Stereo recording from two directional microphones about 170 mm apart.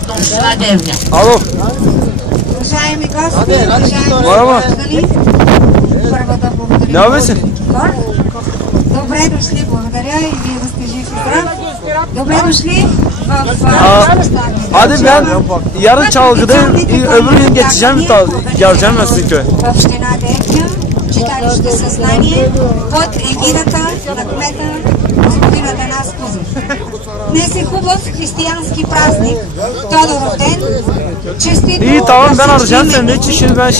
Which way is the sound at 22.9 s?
15° left (ahead or behind).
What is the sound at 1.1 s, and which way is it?
Speech, 10° left (ahead or behind).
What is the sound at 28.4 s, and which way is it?
Speech, 20° left (ahead or behind).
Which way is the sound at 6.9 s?
10° left (ahead or behind).